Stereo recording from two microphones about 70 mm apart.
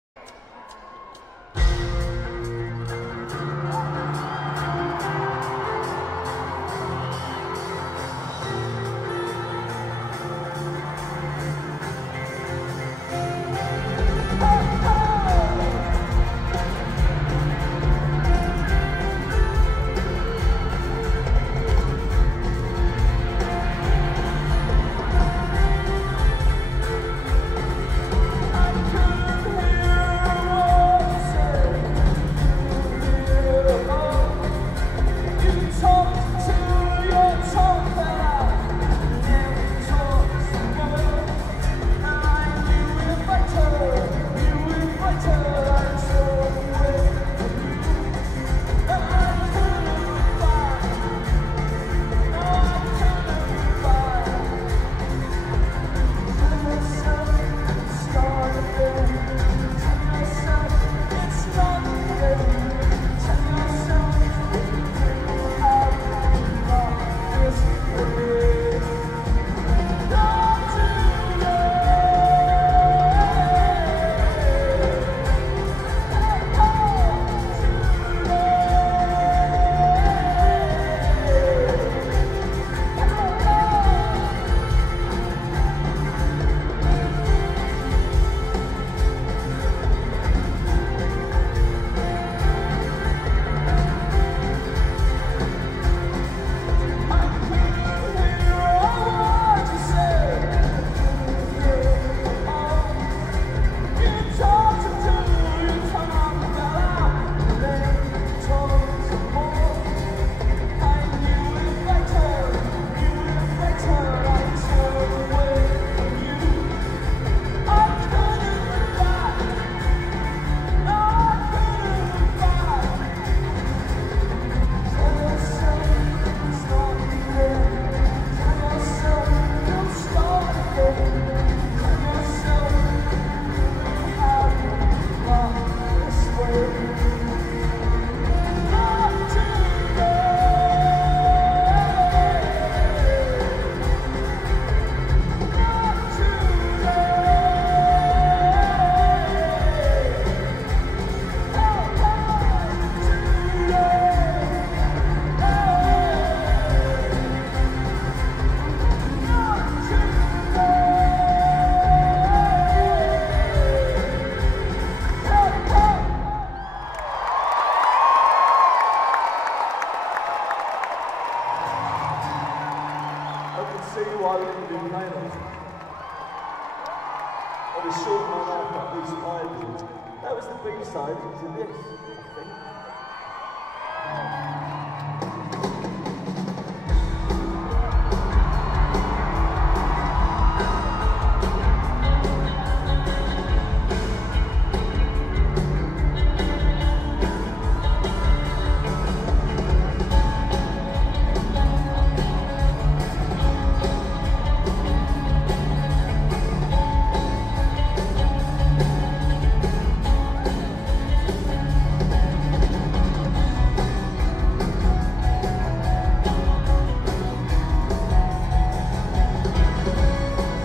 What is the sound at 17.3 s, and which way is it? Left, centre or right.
Music, right.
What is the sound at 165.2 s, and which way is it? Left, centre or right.
Music, right.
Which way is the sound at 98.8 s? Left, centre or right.
Right.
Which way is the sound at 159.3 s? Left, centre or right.
Right.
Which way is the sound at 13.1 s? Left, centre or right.
Right.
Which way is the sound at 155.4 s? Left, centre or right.
Right.